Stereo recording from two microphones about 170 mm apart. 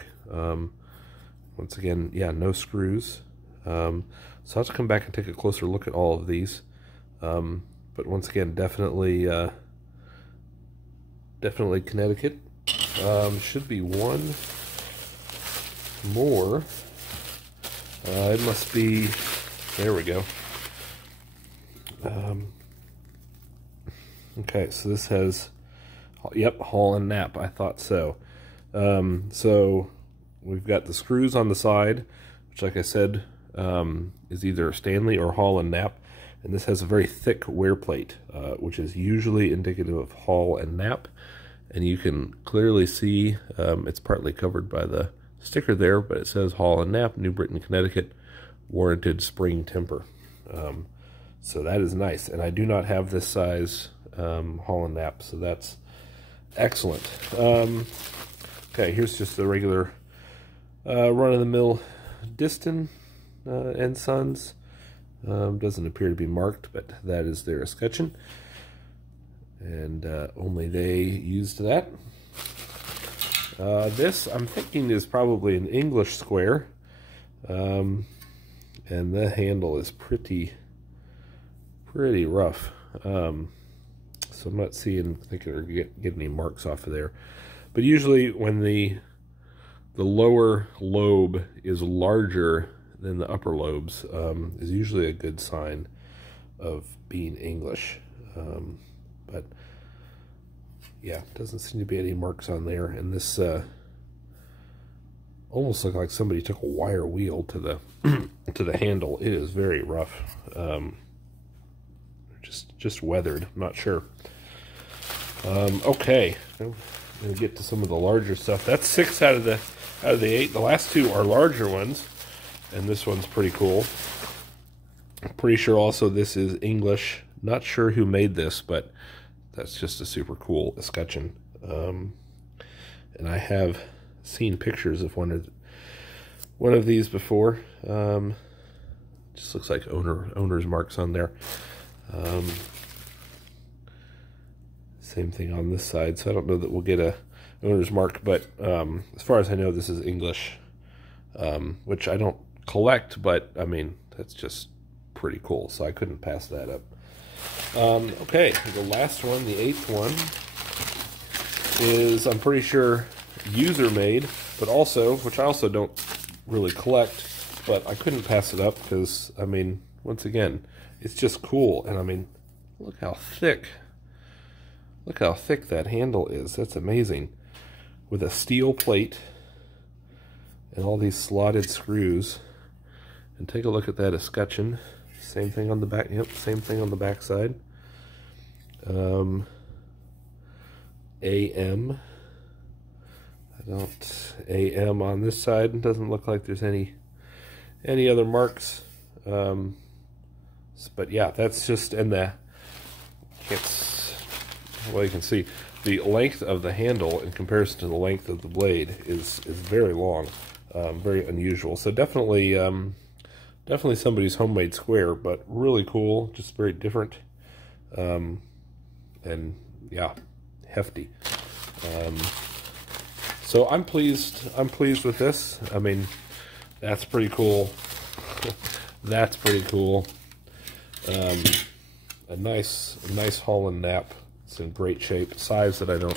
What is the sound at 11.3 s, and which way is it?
Speech, 10° right (ahead or behind).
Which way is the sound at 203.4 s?
10° right (ahead or behind).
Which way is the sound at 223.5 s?
25° right (ahead or behind).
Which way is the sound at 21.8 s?
15° right (ahead or behind).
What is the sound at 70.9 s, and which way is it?
Speech, 20° right (ahead or behind).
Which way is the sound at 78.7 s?
15° right (ahead or behind).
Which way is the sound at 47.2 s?
10° right (ahead or behind).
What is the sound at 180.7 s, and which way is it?
Speech, 20° right (ahead or behind).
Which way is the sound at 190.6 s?
15° right (ahead or behind).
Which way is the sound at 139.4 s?
10° right (ahead or behind).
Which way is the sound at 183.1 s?
10° right (ahead or behind).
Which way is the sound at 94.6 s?
20° right (ahead or behind).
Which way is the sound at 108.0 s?
Centre (ahead or behind).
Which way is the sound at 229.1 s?
10° right (ahead or behind).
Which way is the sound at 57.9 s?
Centre (ahead or behind).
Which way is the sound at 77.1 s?
15° right (ahead or behind).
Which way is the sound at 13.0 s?
25° right (ahead or behind).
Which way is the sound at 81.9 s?
20° right (ahead or behind).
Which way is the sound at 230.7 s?
50° right (ahead or behind).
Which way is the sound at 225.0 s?
15° right (ahead or behind).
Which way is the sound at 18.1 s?
25° right (ahead or behind).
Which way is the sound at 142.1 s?
5° right (ahead or behind).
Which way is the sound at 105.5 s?
20° right (ahead or behind).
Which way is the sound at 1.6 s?
15° right (ahead or behind).